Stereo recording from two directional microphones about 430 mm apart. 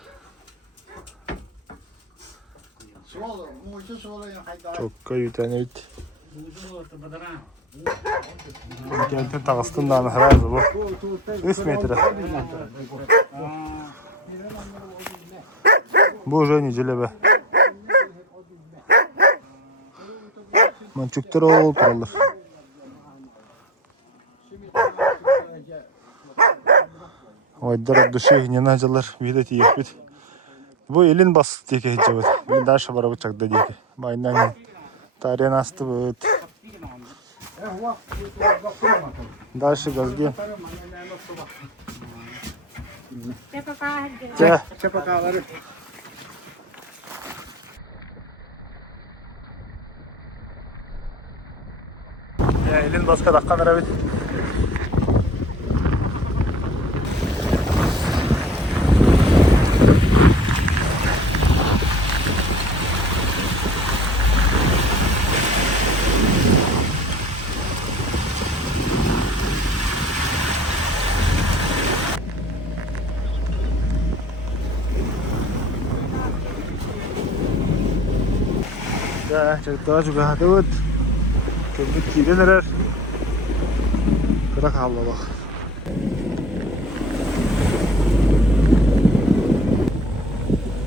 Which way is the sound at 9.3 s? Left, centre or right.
Centre.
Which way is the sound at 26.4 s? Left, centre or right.
Right.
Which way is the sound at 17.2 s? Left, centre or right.
Right.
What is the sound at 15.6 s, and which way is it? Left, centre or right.
Dog, right.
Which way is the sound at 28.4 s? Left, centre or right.
Centre.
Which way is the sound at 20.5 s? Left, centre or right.
Centre.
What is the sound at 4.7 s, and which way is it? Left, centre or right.
Speech, centre.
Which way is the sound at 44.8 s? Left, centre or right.
Right.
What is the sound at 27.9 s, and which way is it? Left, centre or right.
Speech, right.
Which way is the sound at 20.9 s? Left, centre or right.
Centre.